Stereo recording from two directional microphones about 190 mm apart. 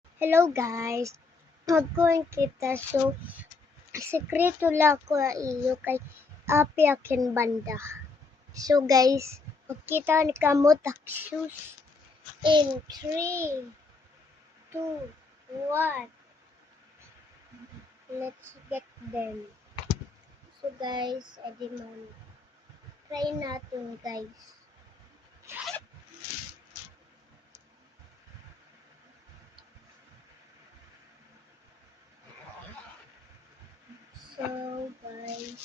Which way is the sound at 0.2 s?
15° right (ahead or behind).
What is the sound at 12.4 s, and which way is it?
Child singing, 25° right (ahead or behind).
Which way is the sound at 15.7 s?
10° right (ahead or behind).